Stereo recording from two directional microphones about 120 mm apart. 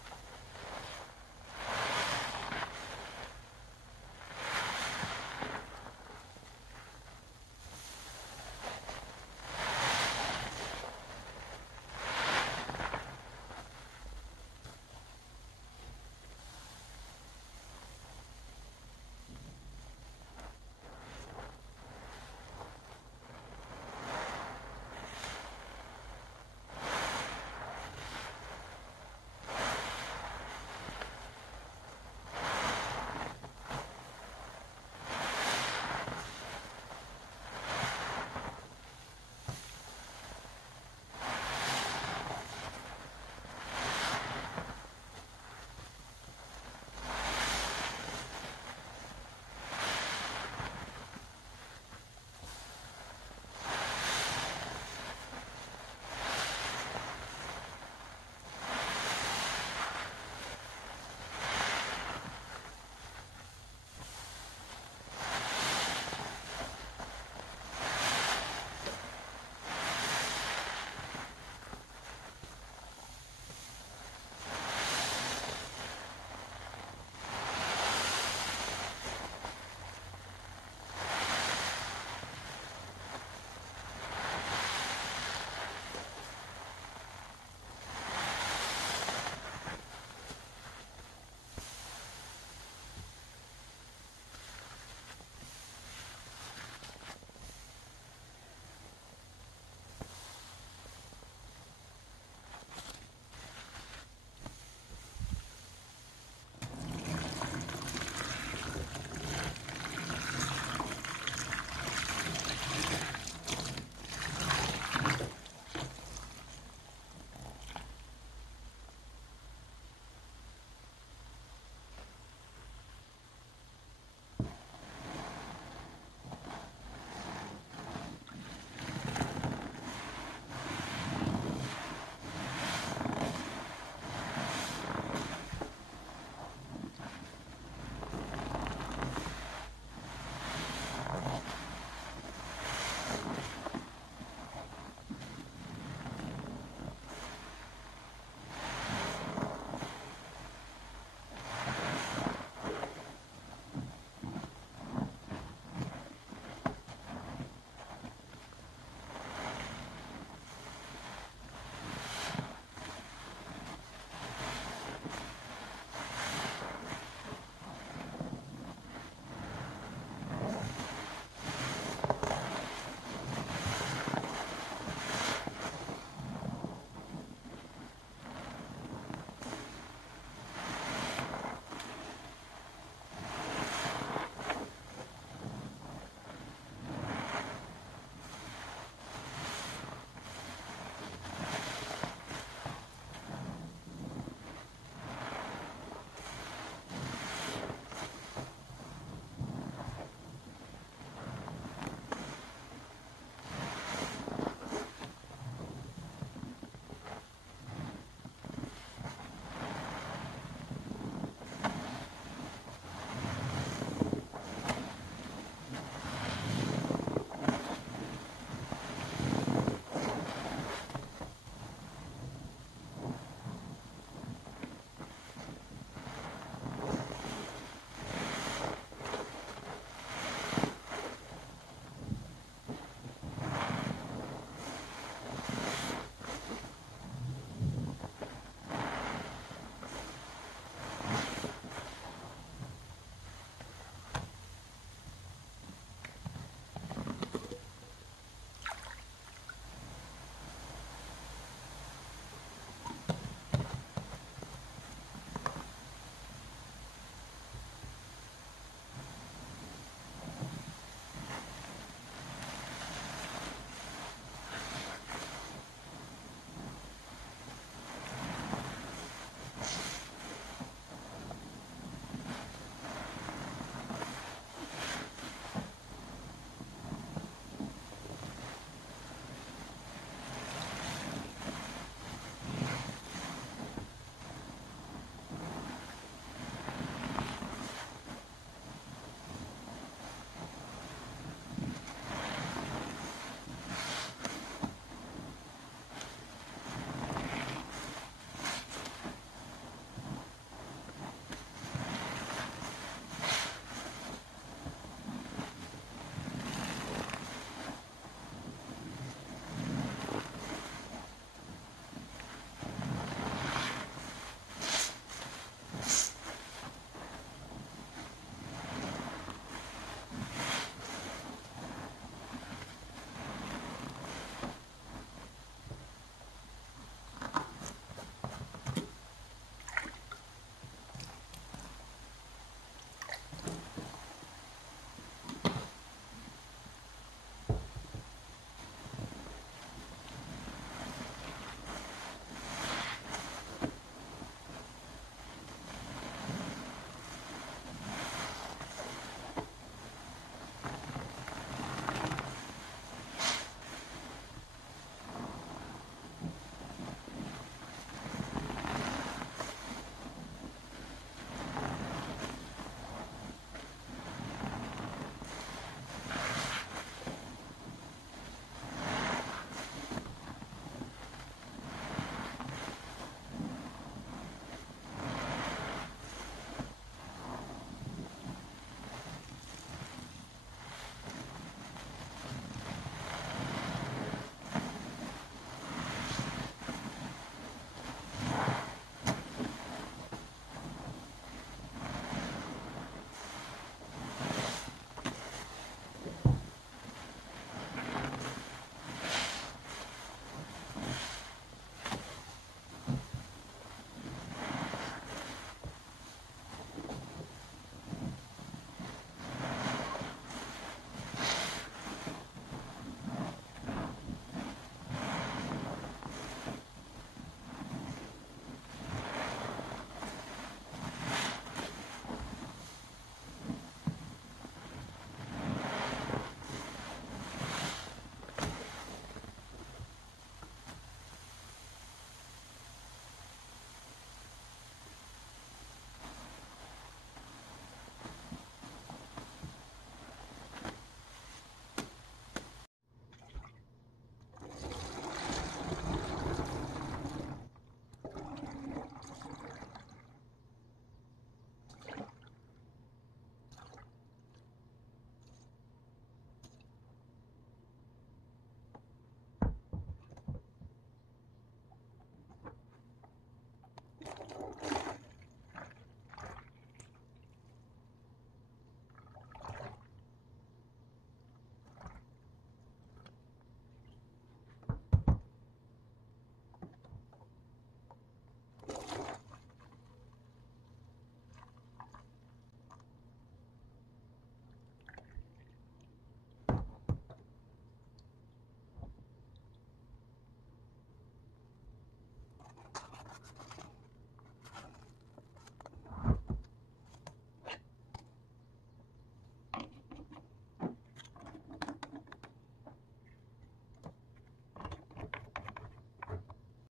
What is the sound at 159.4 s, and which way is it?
Boat, 15° right (ahead or behind).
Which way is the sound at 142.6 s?
20° right (ahead or behind).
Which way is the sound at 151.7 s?
15° right (ahead or behind).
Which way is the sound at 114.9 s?
10° right (ahead or behind).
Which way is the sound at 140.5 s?
10° right (ahead or behind).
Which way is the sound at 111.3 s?
15° right (ahead or behind).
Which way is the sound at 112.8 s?
Centre (ahead or behind).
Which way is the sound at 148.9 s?
15° right (ahead or behind).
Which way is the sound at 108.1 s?
20° right (ahead or behind).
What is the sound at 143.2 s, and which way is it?
Vehicle, centre (ahead or behind).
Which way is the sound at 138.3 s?
5° right (ahead or behind).